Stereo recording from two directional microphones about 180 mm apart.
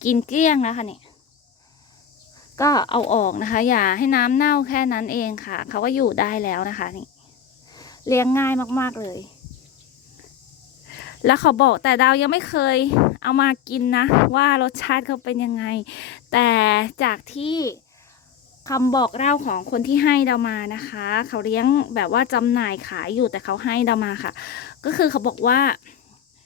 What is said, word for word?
กินเกลี้ยงแล้วค่ะเนี่ยก็เอาออกนะคะอย่าให้น้ำเน่าแค่นั้นเองค่ะเขาก็อยู่ได้แล้วนะคะนี่เลี้ยงง่ายมากๆเลยแล้วเขาบอกแต่ดาวยังไม่เคยเอามากินนะว่ารสชาติเขาเป็นยังไงแต่จากที่คำบอกเล่าของคนที่ให้ดาวมานะคะเขาเลี้ยงแบบว่าจำหน่ายขายอยู่แต่เขาให้ดาวมาค่ะก็คือเขาบอกว่า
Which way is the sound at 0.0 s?
45° left (ahead or behind).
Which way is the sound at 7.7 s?
20° left (ahead or behind).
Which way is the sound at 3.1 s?
45° left (ahead or behind).